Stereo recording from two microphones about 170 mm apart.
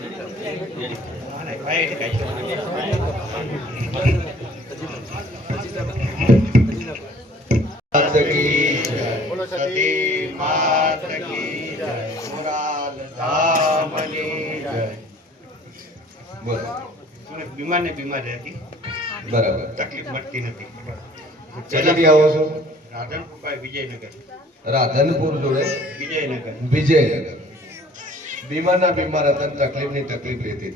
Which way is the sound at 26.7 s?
50° right (ahead or behind).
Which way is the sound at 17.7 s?
50° right (ahead or behind).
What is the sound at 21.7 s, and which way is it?
A man's voice, 55° right (ahead or behind).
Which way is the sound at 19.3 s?
50° right (ahead or behind).